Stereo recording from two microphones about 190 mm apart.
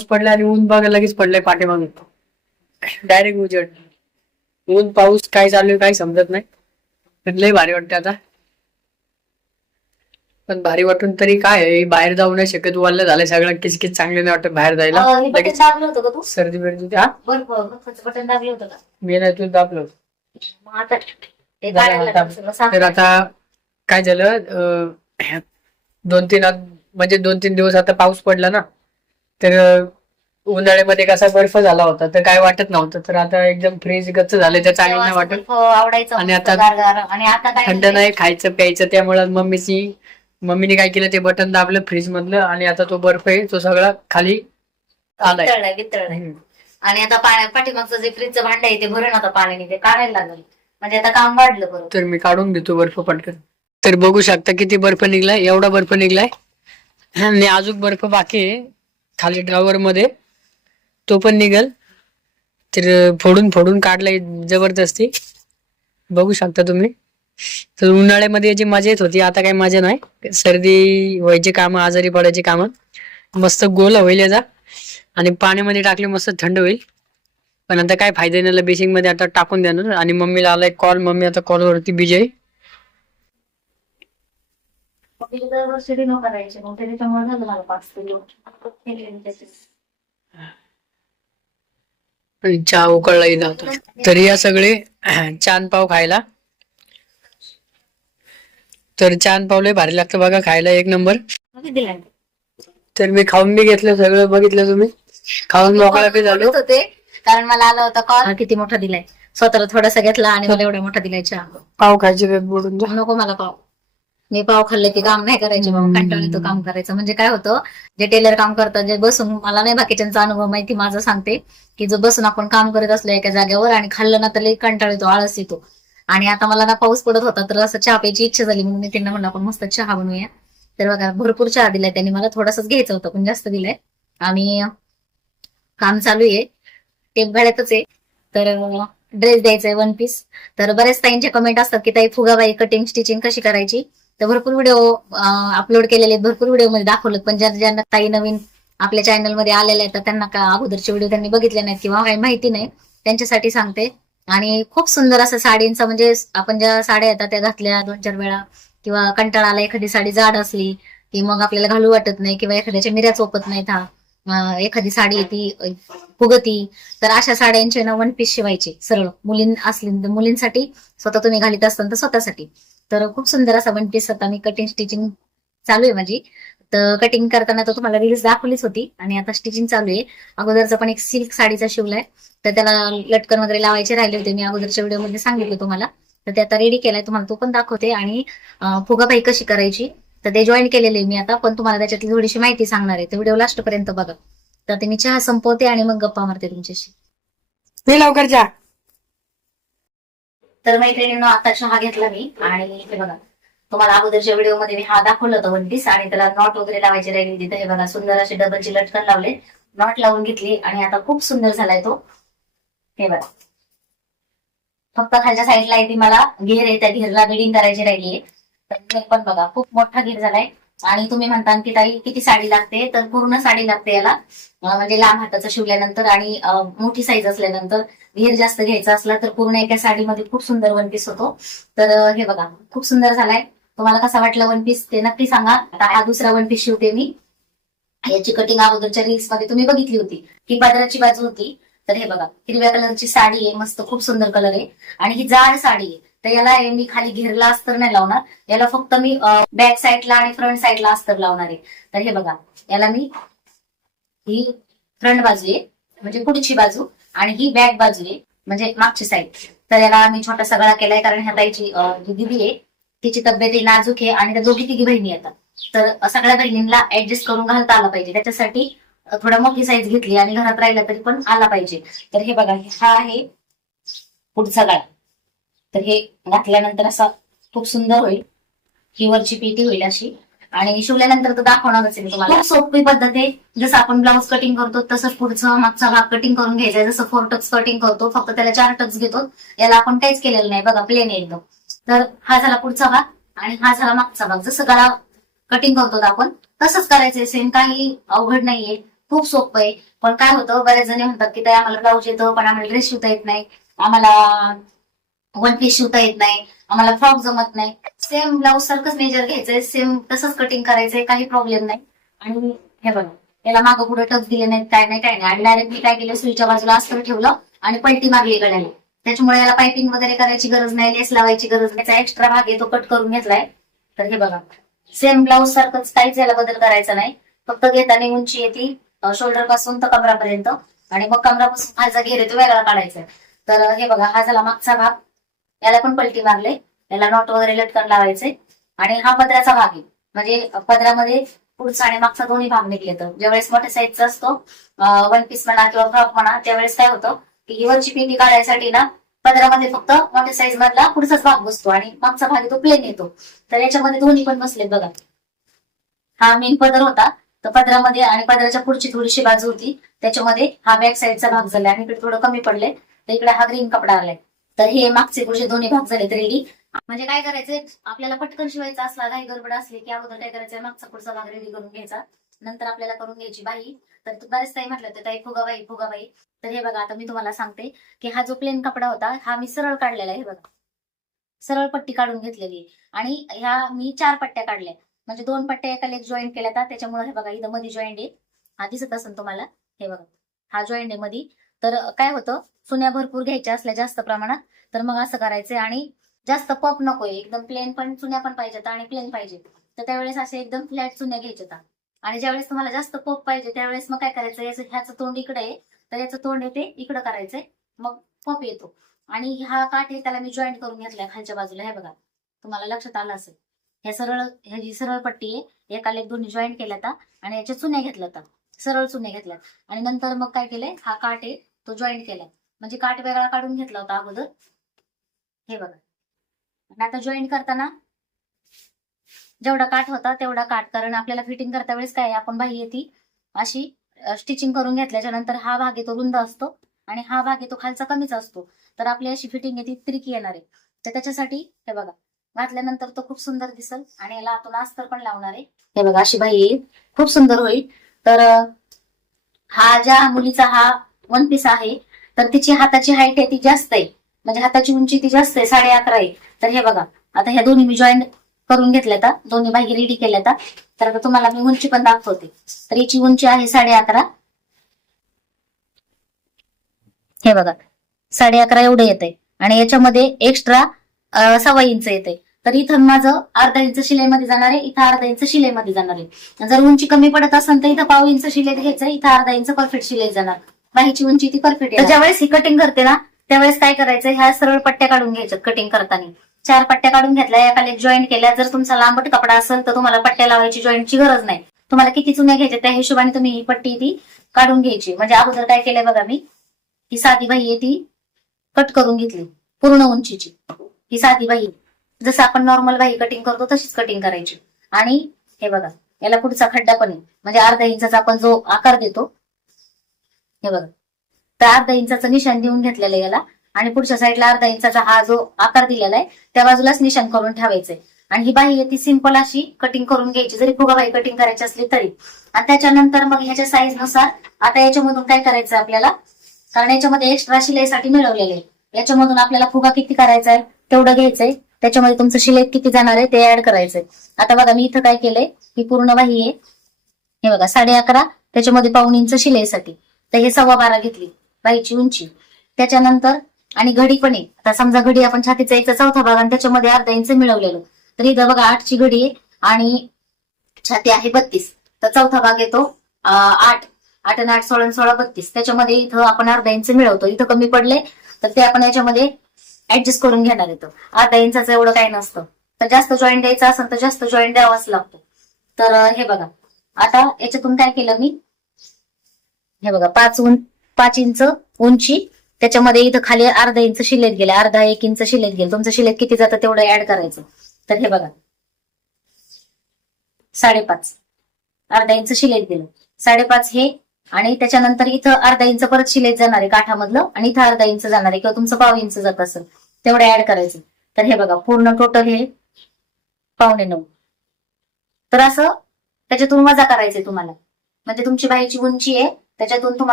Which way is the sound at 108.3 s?
Centre (ahead or behind).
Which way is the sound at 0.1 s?
5° left (ahead or behind).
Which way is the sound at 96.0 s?
Centre (ahead or behind).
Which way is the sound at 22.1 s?
10° left (ahead or behind).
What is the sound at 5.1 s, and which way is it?
Speech, 5° left (ahead or behind).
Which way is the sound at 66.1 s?
5° left (ahead or behind).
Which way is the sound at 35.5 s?
25° left (ahead or behind).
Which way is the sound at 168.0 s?
Centre (ahead or behind).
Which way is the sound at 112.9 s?
30° left (ahead or behind).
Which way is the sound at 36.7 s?
20° left (ahead or behind).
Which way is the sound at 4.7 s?
15° right (ahead or behind).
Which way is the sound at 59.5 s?
30° right (ahead or behind).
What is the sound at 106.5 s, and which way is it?
Speech, 20° left (ahead or behind).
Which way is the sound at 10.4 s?
Centre (ahead or behind).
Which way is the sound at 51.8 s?
Centre (ahead or behind).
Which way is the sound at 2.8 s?
Centre (ahead or behind).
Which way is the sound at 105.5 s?
Centre (ahead or behind).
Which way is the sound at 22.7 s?
5° right (ahead or behind).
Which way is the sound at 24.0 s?
5° left (ahead or behind).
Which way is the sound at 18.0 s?
40° left (ahead or behind).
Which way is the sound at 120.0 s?
Centre (ahead or behind).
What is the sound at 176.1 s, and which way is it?
Speech, centre (ahead or behind).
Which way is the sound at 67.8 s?
5° left (ahead or behind).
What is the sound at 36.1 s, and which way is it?
Speech, centre (ahead or behind).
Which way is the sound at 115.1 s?
10° right (ahead or behind).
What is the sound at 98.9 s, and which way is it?
Speech, centre (ahead or behind).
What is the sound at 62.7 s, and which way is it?
Speech, centre (ahead or behind).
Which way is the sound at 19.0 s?
5° left (ahead or behind).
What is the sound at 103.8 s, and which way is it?
A woman's voice, 10° right (ahead or behind).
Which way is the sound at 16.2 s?
5° left (ahead or behind).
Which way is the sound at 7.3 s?
Centre (ahead or behind).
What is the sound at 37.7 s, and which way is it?
Speech, centre (ahead or behind).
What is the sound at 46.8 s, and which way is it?
A woman's voice, 45° left (ahead or behind).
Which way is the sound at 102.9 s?
10° left (ahead or behind).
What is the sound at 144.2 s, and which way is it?
Speech, centre (ahead or behind).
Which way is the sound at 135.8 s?
Centre (ahead or behind).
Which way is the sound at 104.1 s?
20° right (ahead or behind).